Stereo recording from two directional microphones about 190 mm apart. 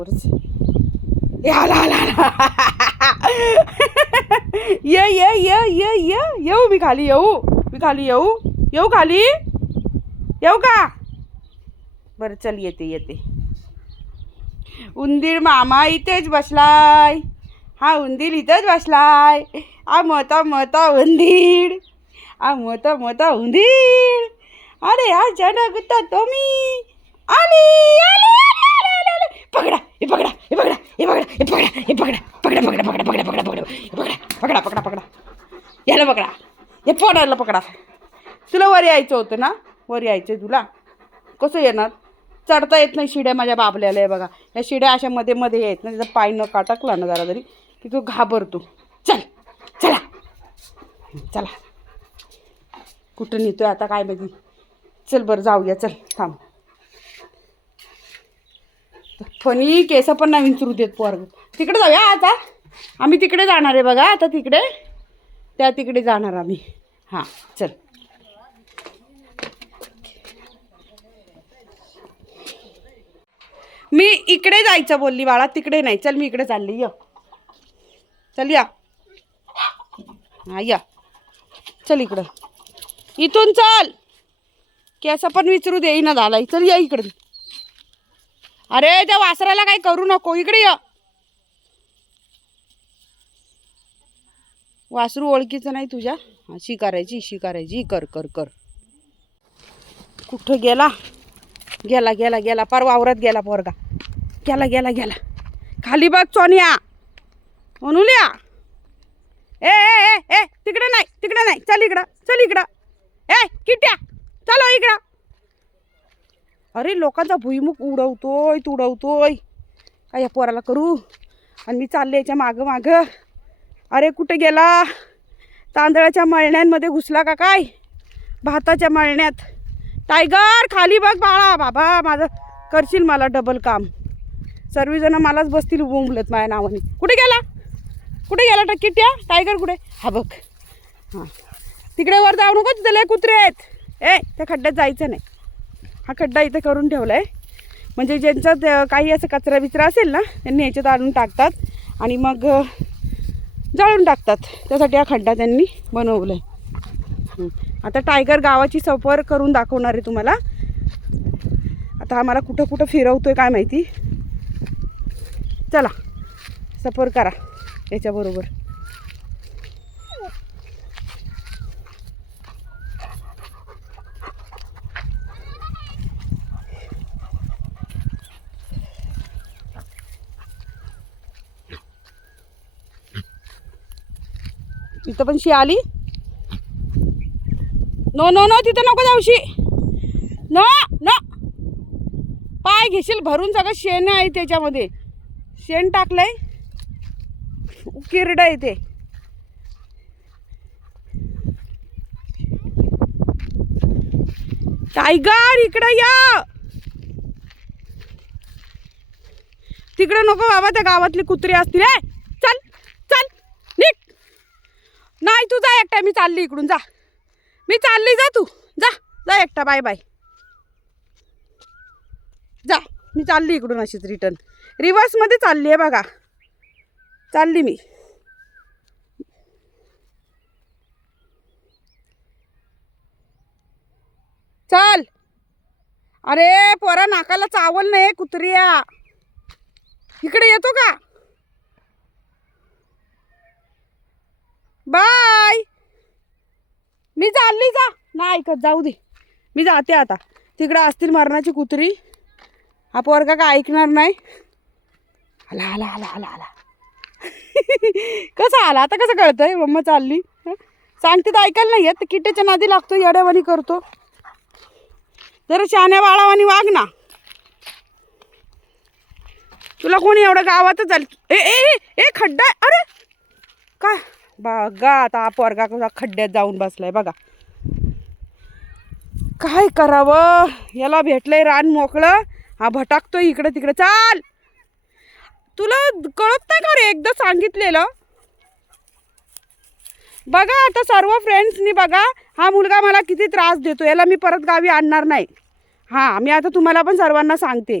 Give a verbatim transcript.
ये ये ये ये ये येऊ मी खाली येऊ मी खाली येऊ येऊ खाली येऊ का बरं चल येते येते. उंदीर मामा इथेच बसलाय. हा उंदीर इथेच बसलाय. आ मोठा मोठा उंदीर आ मोठा मोठा उंदीर. अरे हा जनगता तुम्ही आली आली पकड़ा ये पकड़ा ये पकड़ा ये पकड़ा ये पकड़ा ये पकड़ा पकड़ा पकड़ा पकड़ा पकड़ा पकड़ा पकड़ा पकड़ा पकड़ा पकड़ा याला पकड़ा या पोराला पकड़ा. तुला वर यायचं होतं ना वर यायचं तुला कसं येणार. चढता येत नाही शिड्या माझ्या बाबल्याला आहे बघा. या शिड्या अशा मध्ये मध्ये येत ना त्याचा पाय न काटकला ना जरा तरी की तू घाबरतो. चल चला चला कुठं नेतोय आता काय माहिती. चल बरं जाऊया चल थांब. फणी केस पण नाही विंचरू देत पोरग. तिकडे जाऊया आता आम्ही तिकडे जाणार आहे बघा. आता तिकडे त्या तिकडे जाणार आम्ही. हां चल मी इकडे जायचं बोलली बाळा तिकडे नाही. चल मी इकडे चालली य चल या हां या चल इकडं इथून चल. केस पण विचारू देईना झाला. चल या इकडे. अरे त्या वासराला काही करू नको. इकडे या. वासरू ओळखीचं नाही तुझ्या. हा शी करायची शी करायची कर कर कर. कुठं गेला गेला गेला गेला पार वावरात गेला पोरगा. गेला गेला गेला खाली बघ सोनिया अनुल्या. ए ए ए तिकडे नाही तिकडे नाही. चल इकडं चल इकडं. ए किट्या चलो इकडं. अरे लोकांचा भुईमुख उडवतोय तुडवतोय काय या पोराला करू. आणि मी चालले याच्या मागं मागं. अरे कुठे गेला. तांदळाच्या मळण्यांमध्ये घुसला का काय. भाताच्या मळण्यात. टायगर खाली बघ बाळा. बाबा माझं करशील मला डबल काम. सर्वजण मलाच बसतील बोंबलत माझ्या नावाने. कुठे गेला कुठे गेला टक्किट्या. टायगर कुठे. हा बघ हां तिकडे वर जाऊ नको तिथे लय कुत्रे आहेत. ए त्या खड्ड्यात जायचं नाही. हा खड्डा इथे करून ठेवला आहे म्हणजे ज्यांच्यात काही असं कचरा बिचरा असेल ना त्यांनी याच्यात आणून टाकतात आणि मग जाळून टाकतात. त्यासाठी हा खड्डा त्यांनी बनवला आहे. आता टायगर गावाची सफर करून दाखवणार आहे तुम्हाला. आता आम्हाला कुठं कुठं फिरवतोय काय माहिती. चला सफर करा याच्याबरोबर. तिथं पण शी आली. नो नो नो तिथं नको जाऊ शी. नो नो पाय घेशील भरून. सगळं शेण आहे त्याच्यामध्ये. शेण टाकलंय किरडं आहे ते. टायगर इकडं या. तिकडं नको बाबा त्या गावातले कुत्रे असतील. ए चल चल नीट. नाही तू जा एकटा. मी चालली इकडून. जा मी चालली. जा तू जा जा एकटा. बाय बाय जा. मी चालली इकडून अशीच रिटर्न रिव्हर्समध्ये चालली आहे बघा. चालली मी. चल. अरे पोरा नाकाला चावल नाही कुत्र्या. इकडे येतो का. बाय मी चालली. जा नाही ऐकत जाऊ दे. मी जाते आता. तिकडे असतील मरणाची कुत्री. हा पोरगा का ऐकणार नाही. आला आला आला आला आला. कसं आला आता कसं कळतंय. मम्मा चालली सांगते तर ऐकायला नाही येत. किट्याच्या नादी लागतो येड्यावानी करतो. जरा शान्या बाळावानी वाग ना. तुला कोणी एवढं गावातच झालं. ए ए ए खड्डा. अरे का बघा आता पोरगा कसा खड्ड्यात जाऊन बसलाय बघा. काय करावं. याला भेटलंय रान मोकळं. हा भटकतोय इकडे तिकडे. चाल. तुला कळत नाही का रे एकदा सांगितलेलं. बघा आता सर्व फ्रेंड्सनी बघा हा मुलगा मला किती त्रास देतो. याला मी परत गावी आणणार नाही. हां मी आता तुम्हाला पण सर्वांना सांगते.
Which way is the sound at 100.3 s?
10° left (ahead or behind).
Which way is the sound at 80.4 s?
Centre (ahead or behind).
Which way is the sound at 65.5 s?
5° left (ahead or behind).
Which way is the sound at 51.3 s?
5° left (ahead or behind).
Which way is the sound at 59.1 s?
15° left (ahead or behind).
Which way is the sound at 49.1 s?
10° left (ahead or behind).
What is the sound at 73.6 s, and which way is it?
A woman's voice, centre (ahead or behind).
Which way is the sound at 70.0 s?
15° left (ahead or behind).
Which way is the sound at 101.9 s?
5° left (ahead or behind).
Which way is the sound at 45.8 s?
5° right (ahead or behind).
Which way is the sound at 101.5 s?
5° right (ahead or behind).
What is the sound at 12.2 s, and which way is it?
A woman's voice, 5° left (ahead or behind).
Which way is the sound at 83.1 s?
Centre (ahead or behind).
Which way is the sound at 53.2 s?
5° left (ahead or behind).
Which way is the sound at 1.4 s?
15° left (ahead or behind).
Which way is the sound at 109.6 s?
10° left (ahead or behind).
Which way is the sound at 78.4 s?
Centre (ahead or behind).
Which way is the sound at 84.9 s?
5° left (ahead or behind).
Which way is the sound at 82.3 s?
35° right (ahead or behind).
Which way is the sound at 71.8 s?
15° left (ahead or behind).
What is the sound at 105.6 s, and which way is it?
A woman's voice, 5° left (ahead or behind).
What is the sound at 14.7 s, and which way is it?
A woman's voice, 10° left (ahead or behind).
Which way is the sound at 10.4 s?
10° left (ahead or behind).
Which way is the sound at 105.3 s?
5° right (ahead or behind).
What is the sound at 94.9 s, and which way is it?
Speech, 5° left (ahead or behind).